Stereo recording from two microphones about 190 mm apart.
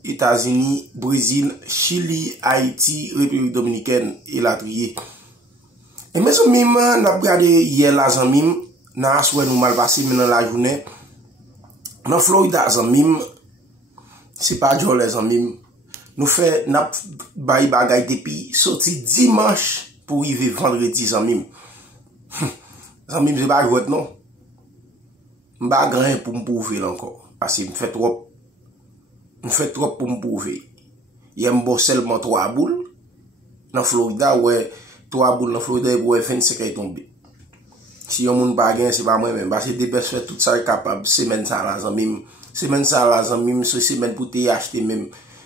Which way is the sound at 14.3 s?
15° right (ahead or behind).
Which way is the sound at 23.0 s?
15° right (ahead or behind).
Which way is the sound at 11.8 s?
15° right (ahead or behind).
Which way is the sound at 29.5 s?
10° right (ahead or behind).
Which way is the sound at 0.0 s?
15° right (ahead or behind).